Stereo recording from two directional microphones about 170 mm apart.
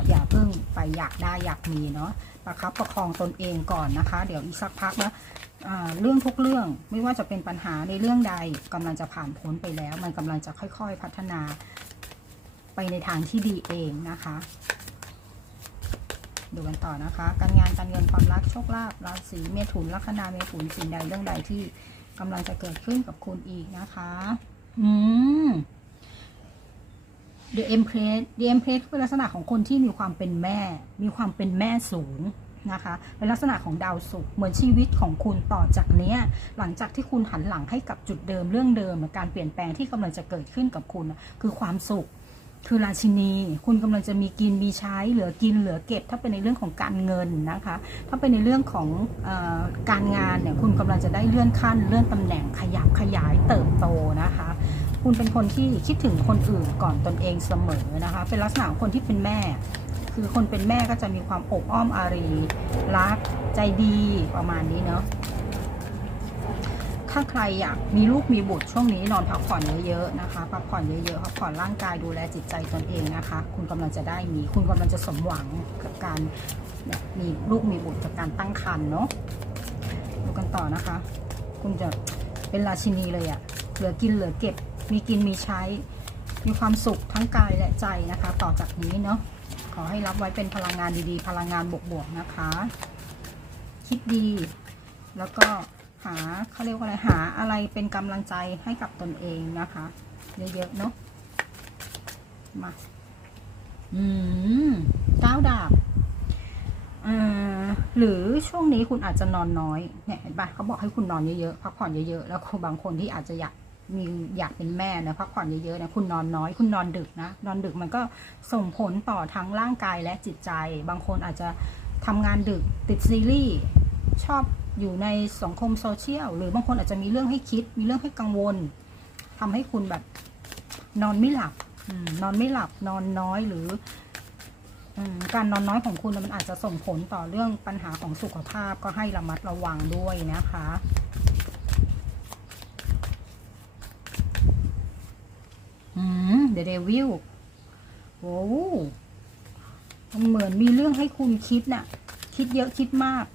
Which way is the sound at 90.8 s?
15° right (ahead or behind).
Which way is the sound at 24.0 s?
25° right (ahead or behind).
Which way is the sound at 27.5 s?
20° right (ahead or behind).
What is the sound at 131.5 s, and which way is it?
Speech, 10° right (ahead or behind).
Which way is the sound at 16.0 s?
5° right (ahead or behind).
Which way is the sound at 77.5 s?
15° right (ahead or behind).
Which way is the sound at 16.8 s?
15° right (ahead or behind).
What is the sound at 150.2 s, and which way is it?
Speech, 15° right (ahead or behind).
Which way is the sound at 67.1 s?
15° right (ahead or behind).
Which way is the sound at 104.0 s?
25° right (ahead or behind).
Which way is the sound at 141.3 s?
5° right (ahead or behind).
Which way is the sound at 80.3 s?
15° right (ahead or behind).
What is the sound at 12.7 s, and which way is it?
Speech, 15° right (ahead or behind).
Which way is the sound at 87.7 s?
15° right (ahead or behind).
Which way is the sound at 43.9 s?
15° right (ahead or behind).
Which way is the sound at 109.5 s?
10° right (ahead or behind).